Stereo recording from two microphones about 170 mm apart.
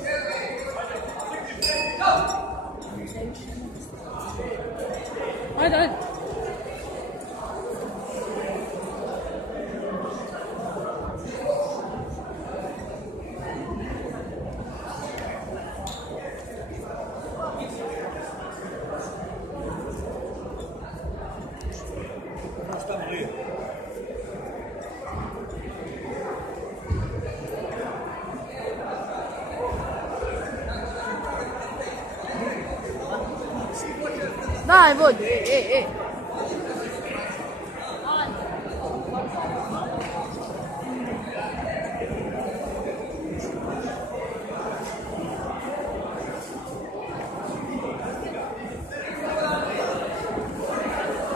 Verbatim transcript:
Haydi haydi. Dai, voglio, eh, eh, eh.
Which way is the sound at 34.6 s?
20° right (ahead or behind).